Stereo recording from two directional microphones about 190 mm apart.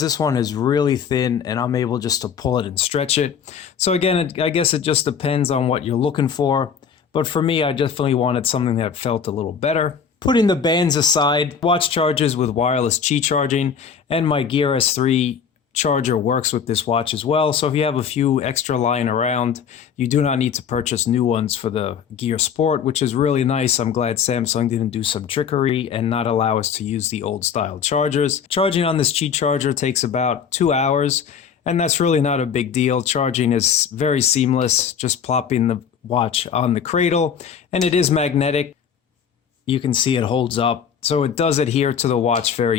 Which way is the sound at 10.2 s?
25° left (ahead or behind).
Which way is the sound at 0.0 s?
20° left (ahead or behind).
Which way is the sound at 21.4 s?
30° left (ahead or behind).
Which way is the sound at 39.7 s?
25° left (ahead or behind).